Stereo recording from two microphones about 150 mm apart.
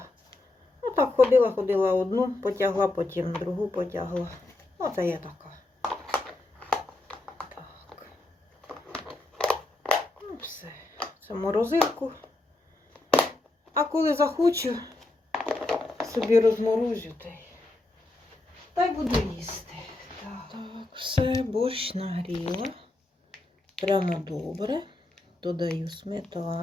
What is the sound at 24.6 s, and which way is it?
Speech, 30° right (ahead or behind).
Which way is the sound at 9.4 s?
5° left (ahead or behind).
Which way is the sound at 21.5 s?
40° right (ahead or behind).